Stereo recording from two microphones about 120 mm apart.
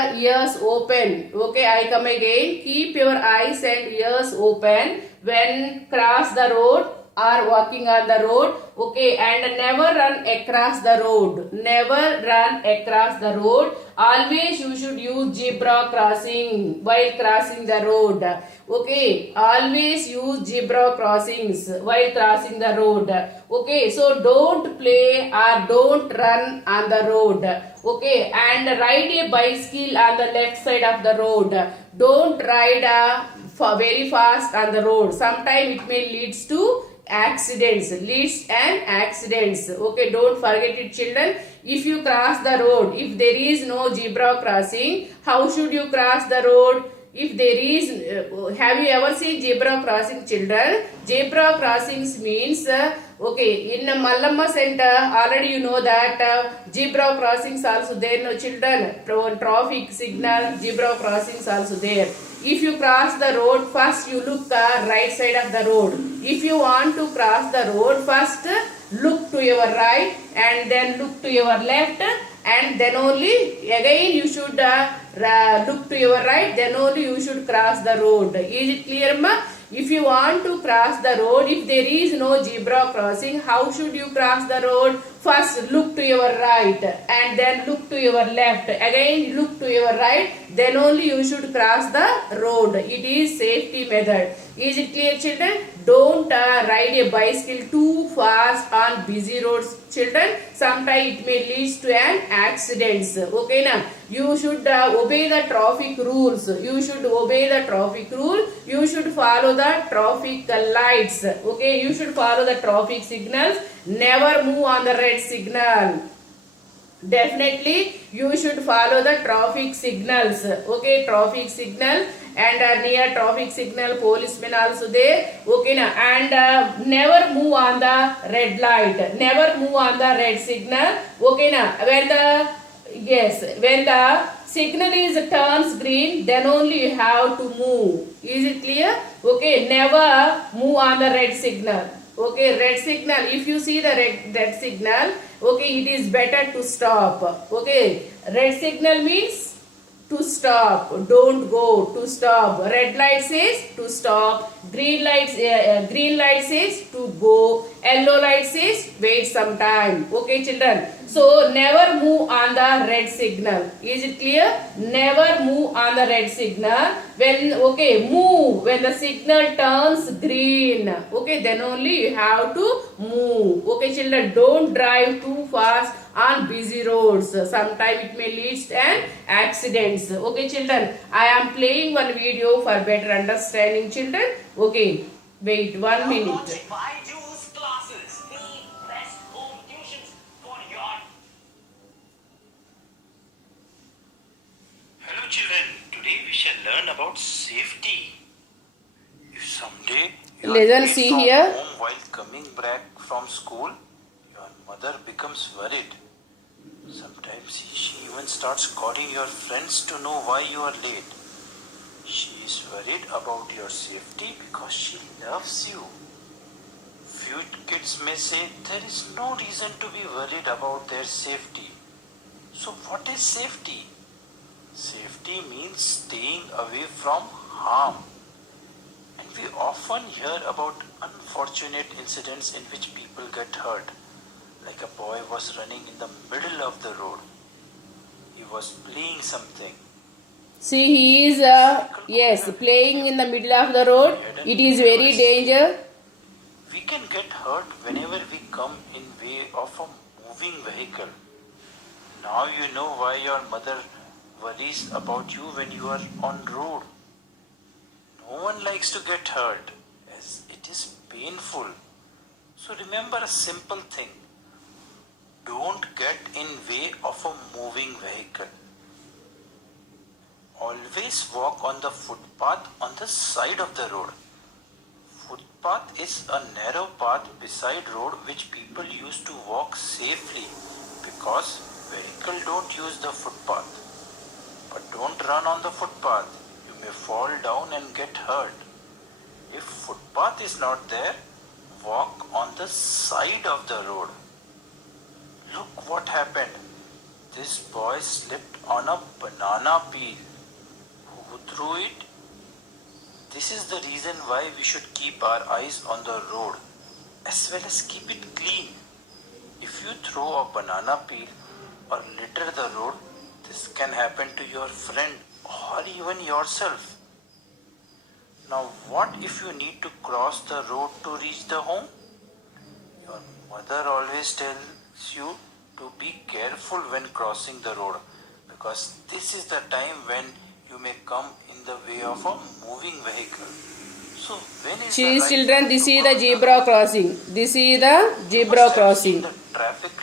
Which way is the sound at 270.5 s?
45° left (ahead or behind).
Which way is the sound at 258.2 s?
45° left (ahead or behind).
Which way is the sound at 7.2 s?
30° left (ahead or behind).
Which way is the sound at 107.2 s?
20° left (ahead or behind).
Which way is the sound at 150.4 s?
20° left (ahead or behind).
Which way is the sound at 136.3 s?
15° left (ahead or behind).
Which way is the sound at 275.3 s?
45° left (ahead or behind).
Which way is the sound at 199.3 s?
30° left (ahead or behind).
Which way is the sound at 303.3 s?
45° left (ahead or behind).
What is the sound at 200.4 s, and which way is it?
A woman's voice, 15° left (ahead or behind).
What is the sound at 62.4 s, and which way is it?
A woman's voice, 20° left (ahead or behind).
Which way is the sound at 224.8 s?
40° left (ahead or behind).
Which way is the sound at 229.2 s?
40° left (ahead or behind).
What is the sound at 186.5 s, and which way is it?
A woman's voice, centre (ahead or behind).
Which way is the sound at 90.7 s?
20° left (ahead or behind).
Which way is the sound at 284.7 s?
40° left (ahead or behind).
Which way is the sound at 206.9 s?
45° left (ahead or behind).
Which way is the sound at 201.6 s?
45° left (ahead or behind).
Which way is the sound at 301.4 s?
45° left (ahead or behind).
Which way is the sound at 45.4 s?
25° left (ahead or behind).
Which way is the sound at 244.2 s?
40° left (ahead or behind).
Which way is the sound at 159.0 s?
20° left (ahead or behind).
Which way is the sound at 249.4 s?
40° left (ahead or behind).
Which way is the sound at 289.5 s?
40° left (ahead or behind).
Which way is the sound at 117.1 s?
20° left (ahead or behind).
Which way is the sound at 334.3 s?
40° left (ahead or behind).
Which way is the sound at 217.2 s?
40° left (ahead or behind).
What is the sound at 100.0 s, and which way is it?
A woman's voice, 20° left (ahead or behind).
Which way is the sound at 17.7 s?
25° left (ahead or behind).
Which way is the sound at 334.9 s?
25° left (ahead or behind).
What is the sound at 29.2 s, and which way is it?
A woman's voice, 35° left (ahead or behind).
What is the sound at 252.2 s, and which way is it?
Speech, 40° left (ahead or behind).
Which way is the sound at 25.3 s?
35° left (ahead or behind).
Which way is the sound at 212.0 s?
50° left (ahead or behind).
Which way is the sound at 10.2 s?
30° left (ahead or behind).